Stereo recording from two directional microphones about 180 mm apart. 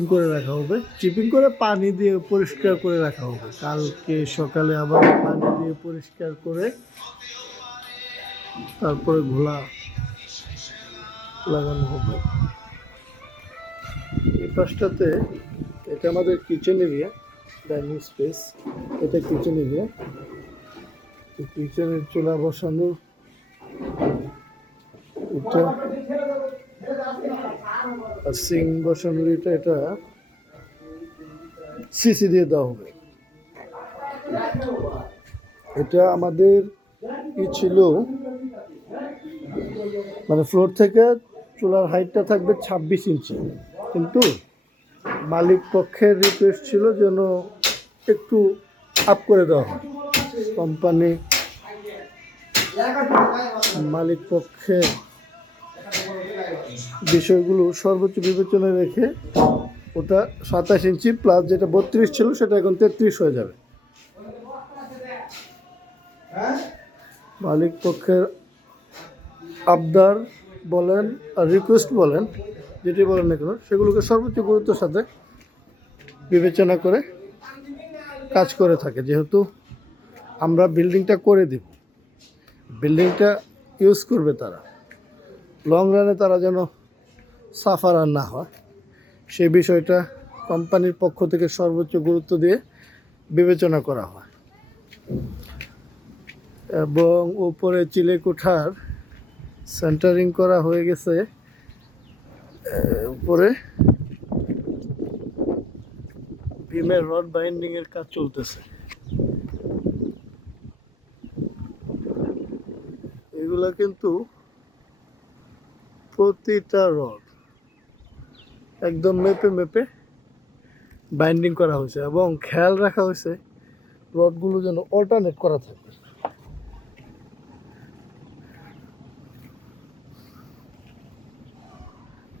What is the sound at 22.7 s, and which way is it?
Speech, 30° right (ahead or behind).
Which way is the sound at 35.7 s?
15° right (ahead or behind).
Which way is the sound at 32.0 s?
10° right (ahead or behind).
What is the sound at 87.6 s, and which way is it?
Speech, 15° right (ahead or behind).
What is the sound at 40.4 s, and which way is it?
Speech, 15° right (ahead or behind).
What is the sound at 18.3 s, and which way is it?
Speech, 30° right (ahead or behind).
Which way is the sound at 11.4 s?
30° left (ahead or behind).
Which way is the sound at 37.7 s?
25° right (ahead or behind).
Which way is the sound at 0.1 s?
5° left (ahead or behind).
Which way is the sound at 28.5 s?
Centre (ahead or behind).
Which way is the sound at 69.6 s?
10° right (ahead or behind).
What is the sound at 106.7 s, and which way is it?
Speech, 20° left (ahead or behind).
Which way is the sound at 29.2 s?
15° right (ahead or behind).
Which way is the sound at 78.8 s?
5° right (ahead or behind).